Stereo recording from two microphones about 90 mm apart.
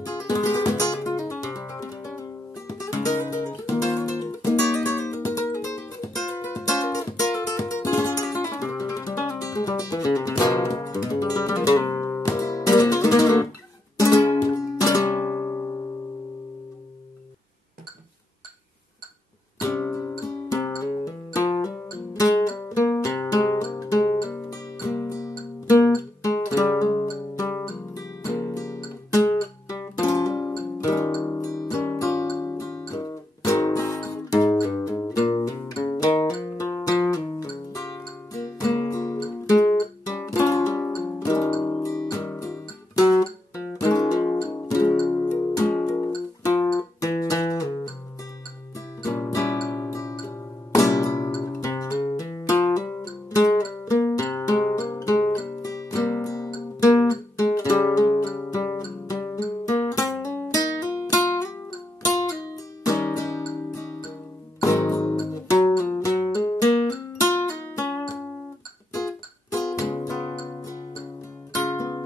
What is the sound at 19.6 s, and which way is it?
Music, 30° left (ahead or behind).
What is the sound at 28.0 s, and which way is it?
Guitar, 40° left (ahead or behind).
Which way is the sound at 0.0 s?
45° left (ahead or behind).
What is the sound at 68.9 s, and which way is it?
Music, 35° left (ahead or behind).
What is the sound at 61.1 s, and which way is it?
Music, 35° left (ahead or behind).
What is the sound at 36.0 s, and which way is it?
Music, 45° left (ahead or behind).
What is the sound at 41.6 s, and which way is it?
Music, 35° left (ahead or behind).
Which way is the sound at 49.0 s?
30° left (ahead or behind).